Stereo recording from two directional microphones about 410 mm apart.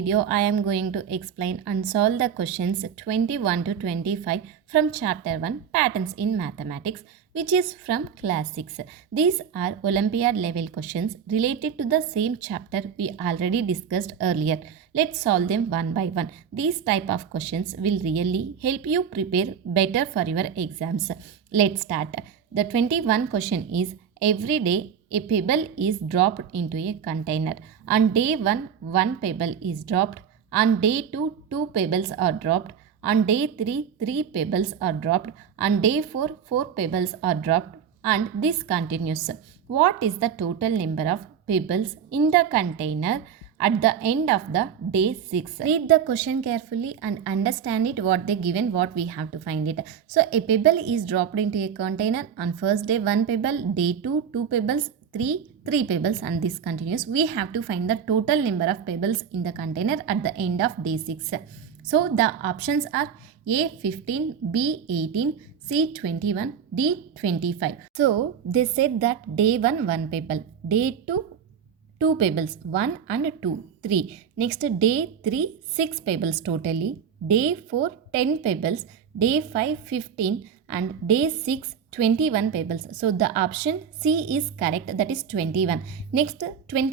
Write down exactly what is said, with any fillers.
video, I am going to explain and solve the questions twenty-one to twenty-five from chapter one, Patterns in Mathematics, which is from class six. These are Olympiad level questions related to the same chapter we already discussed earlier. Let's solve them one by one. These type of questions will really help you prepare better for your exams. Let's start. The twenty-one question is, every day a pebble is dropped into a container. On day one, one pebble is dropped. On day two, two pebbles are dropped. On day three, three pebbles are dropped. On day four, four pebbles are dropped. And this continues. What is the total number of pebbles in the container at the end of the day six? Read the question carefully and understand it, what they given, what we have to find it. So a pebble is dropped into a container. On first day, one pebble. Day two, two pebbles. three, three pebbles, and this continues. We have to find the total number of pebbles in the container at the end of day six. So the options are A fifteen, B eighteen, C twenty-one, D twenty-five. So they said that day one, one pebble. Day two, two pebbles. one and two, three. Next day three, six pebbles totally. Day four, ten pebbles. Day five, fifteen. And day six, twenty-one pebbles. So the option C is correct, that is twenty-one. Next, twenty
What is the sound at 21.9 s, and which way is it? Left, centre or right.
A woman's voice, right.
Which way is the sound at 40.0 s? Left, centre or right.
Right.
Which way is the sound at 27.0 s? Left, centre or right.
Right.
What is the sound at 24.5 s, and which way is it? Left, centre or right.
A woman's voice, right.